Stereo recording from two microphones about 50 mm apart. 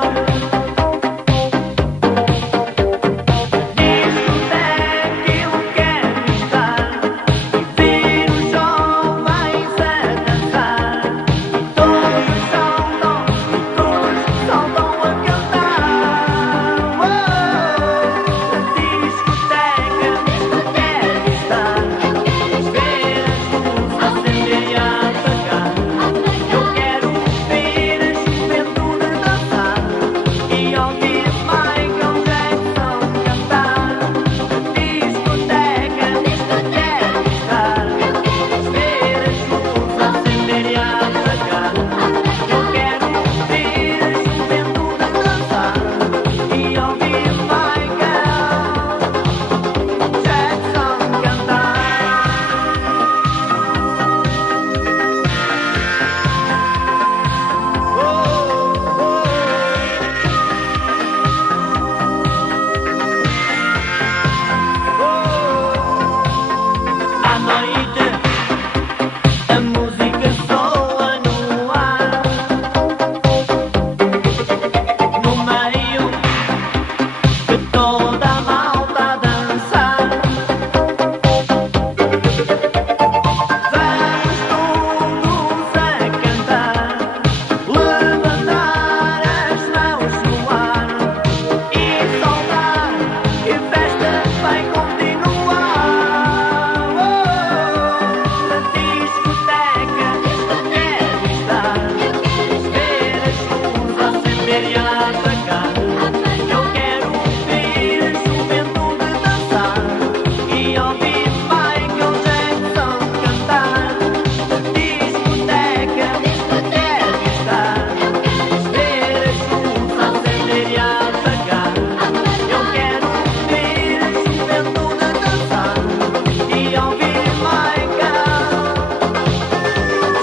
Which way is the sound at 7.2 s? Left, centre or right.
Left.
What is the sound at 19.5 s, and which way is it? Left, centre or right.
Music, left.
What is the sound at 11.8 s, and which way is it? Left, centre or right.
Music, left.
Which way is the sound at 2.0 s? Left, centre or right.
Left.